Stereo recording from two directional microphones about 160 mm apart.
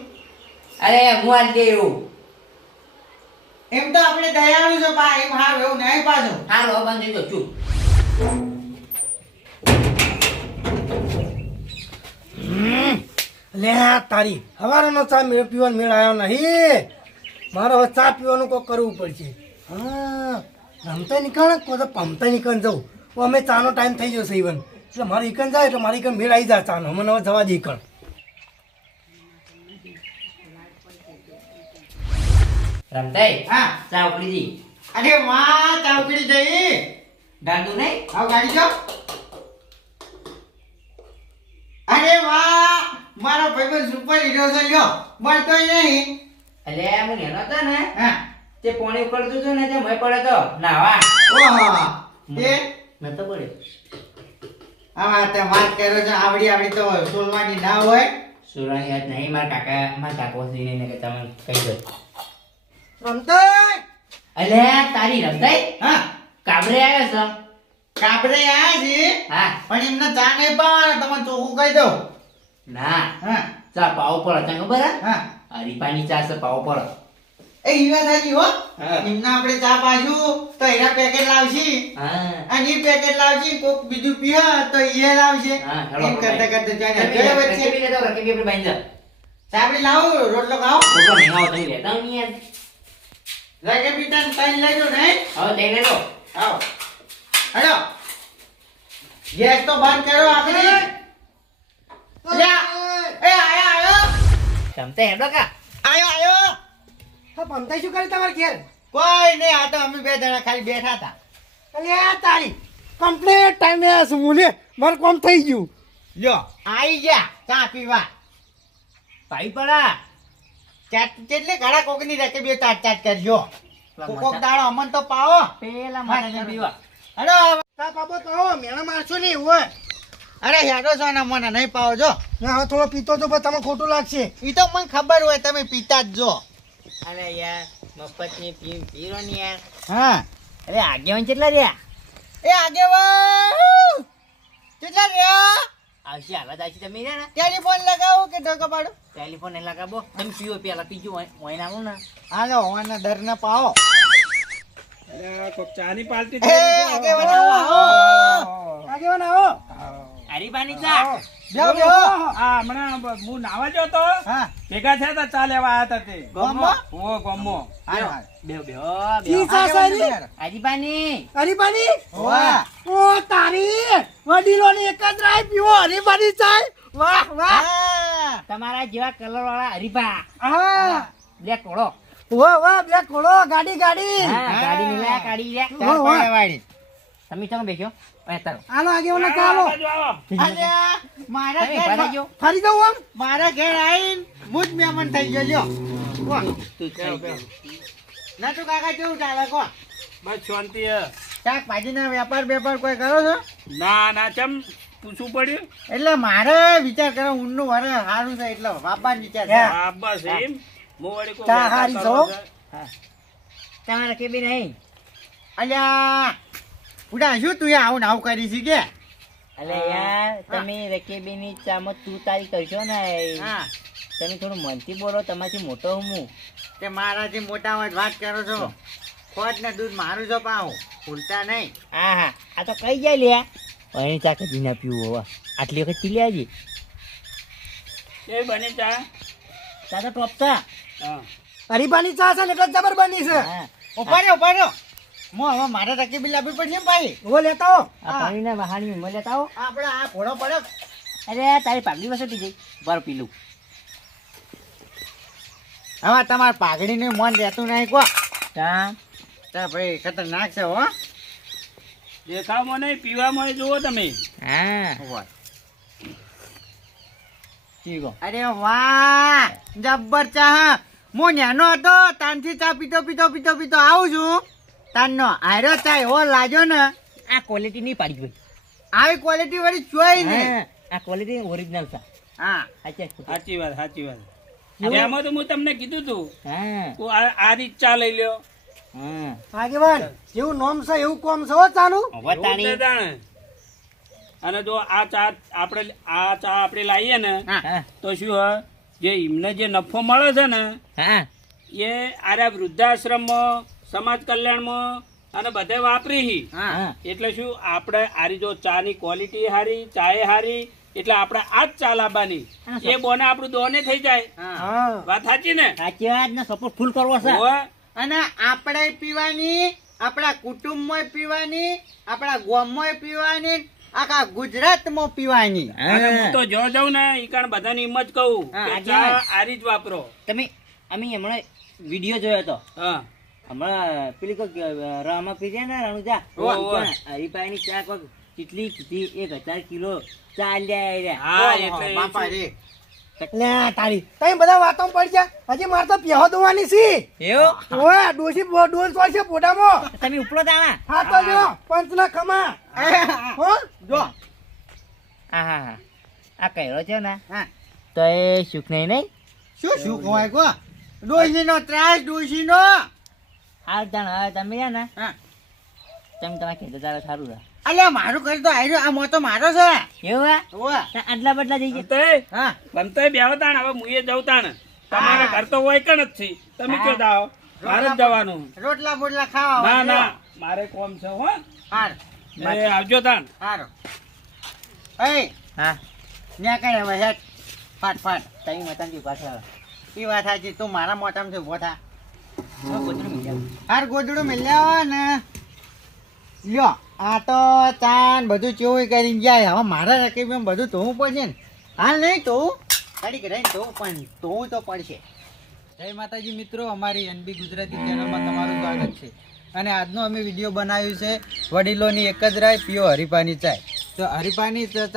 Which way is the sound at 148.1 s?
25° left (ahead or behind).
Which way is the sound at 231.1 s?
20° left (ahead or behind).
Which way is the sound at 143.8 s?
65° left (ahead or behind).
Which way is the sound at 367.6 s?
10° right (ahead or behind).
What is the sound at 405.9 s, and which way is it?
Speech, 30° left (ahead or behind).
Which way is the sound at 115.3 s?
5° left (ahead or behind).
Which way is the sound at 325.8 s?
90° left.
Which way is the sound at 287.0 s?
35° left (ahead or behind).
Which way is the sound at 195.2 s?
5° left (ahead or behind).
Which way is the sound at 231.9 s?
50° left (ahead or behind).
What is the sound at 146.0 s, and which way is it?
Speech, 10° right (ahead or behind).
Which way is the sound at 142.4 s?
80° left.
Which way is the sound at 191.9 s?
25° left (ahead or behind).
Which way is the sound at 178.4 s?
10° right (ahead or behind).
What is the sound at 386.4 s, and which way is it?
Speech, 5° right (ahead or behind).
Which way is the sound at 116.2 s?
85° left.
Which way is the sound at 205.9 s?
Centre (ahead or behind).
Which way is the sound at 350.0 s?
50° left (ahead or behind).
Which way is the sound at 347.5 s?
30° left (ahead or behind).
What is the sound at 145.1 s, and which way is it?
Fowl, 65° left (ahead or behind).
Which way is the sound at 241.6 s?
25° left (ahead or behind).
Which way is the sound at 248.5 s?
20° right (ahead or behind).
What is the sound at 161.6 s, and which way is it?
Speech, 20° left (ahead or behind).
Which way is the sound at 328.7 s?
50° left (ahead or behind).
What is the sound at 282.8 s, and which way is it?
A man's voice, 50° left (ahead or behind).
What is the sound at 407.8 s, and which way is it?
Speech, 40° right (ahead or behind).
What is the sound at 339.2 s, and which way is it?
Speech, 45° left (ahead or behind).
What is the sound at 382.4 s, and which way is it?
A man's voice, 90° left.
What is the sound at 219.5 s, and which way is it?
Speech, 40° left (ahead or behind).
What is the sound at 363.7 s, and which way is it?
Speech, 35° left (ahead or behind).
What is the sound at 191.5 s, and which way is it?
Speech, 45° left (ahead or behind).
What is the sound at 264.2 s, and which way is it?
Goat, 75° left (ahead or behind).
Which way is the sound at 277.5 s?
90° left.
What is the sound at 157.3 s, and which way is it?
Speech, 10° left (ahead or behind).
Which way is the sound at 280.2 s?
55° left (ahead or behind).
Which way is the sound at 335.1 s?
50° left (ahead or behind).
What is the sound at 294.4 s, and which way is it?
A man's voice, 35° left (ahead or behind).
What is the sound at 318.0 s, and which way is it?
Speech, 5° left (ahead or behind).